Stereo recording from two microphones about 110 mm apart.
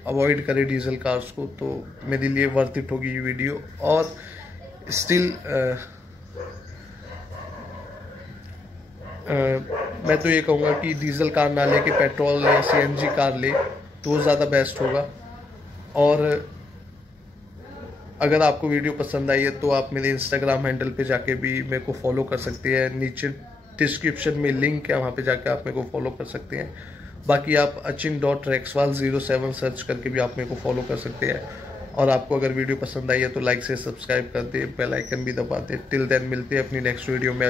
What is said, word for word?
Avoid करें diesel cars को, तो मेरे लिए वर्थ इट होगी ये वीडियो। और स्टिल मैं तो ये कहूँगा कि डीजल कार ना लेके पेट्रोल या सीएनजी कार ले तो ज़्यादा बेस्ट होगा। और अगर आपको वीडियो पसंद आई है तो आप मेरे इंस्टाग्राम हैंडल पे जाके भी मेरे को फॉलो कर सकते हैं, नीचे डिस्क्रिप्शन में लिंक है, वहाँ पे जाके आप मेरे को फॉलो कर सकते हैं। बाकी आप Achin dot रेक्सवाल zero seven search करके भी आप मेरे को फॉलो कर सकते हैं। और आपको अगर वीडियो पसंद आई है तो लाइक से सब्सक्राइब कर दे, बेल आइकन भी दबा दे। टिल देन मिलते हैं अपनी नेक्स्ट वीडियो में।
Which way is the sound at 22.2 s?
15° right (ahead or behind).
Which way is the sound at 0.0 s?
20° right (ahead or behind).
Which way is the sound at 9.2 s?
15° right (ahead or behind).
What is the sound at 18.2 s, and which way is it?
Speech, 15° right (ahead or behind).